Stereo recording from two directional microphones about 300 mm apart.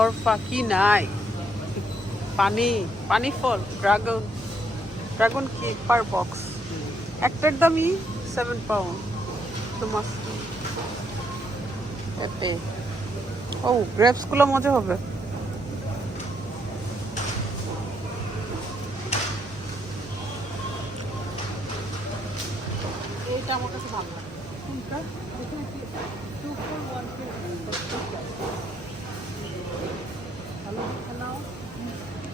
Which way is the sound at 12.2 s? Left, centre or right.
Centre.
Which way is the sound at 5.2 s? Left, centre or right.
Centre.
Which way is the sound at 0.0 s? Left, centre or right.
Centre.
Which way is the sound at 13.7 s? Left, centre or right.
Centre.